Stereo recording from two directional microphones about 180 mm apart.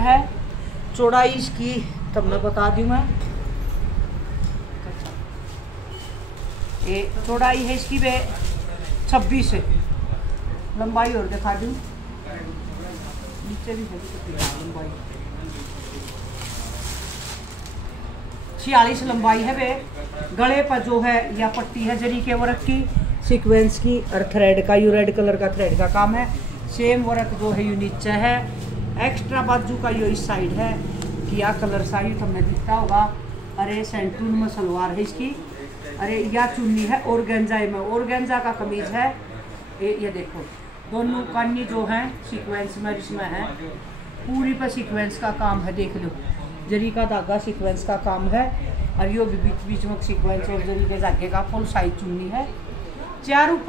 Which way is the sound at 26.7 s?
5° left (ahead or behind).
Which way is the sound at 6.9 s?
5° right (ahead or behind).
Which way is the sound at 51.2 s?
5° left (ahead or behind).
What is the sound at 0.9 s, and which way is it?
A woman's voice, centre (ahead or behind).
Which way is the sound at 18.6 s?
Centre (ahead or behind).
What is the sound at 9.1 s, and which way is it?
A woman's voice, 5° right (ahead or behind).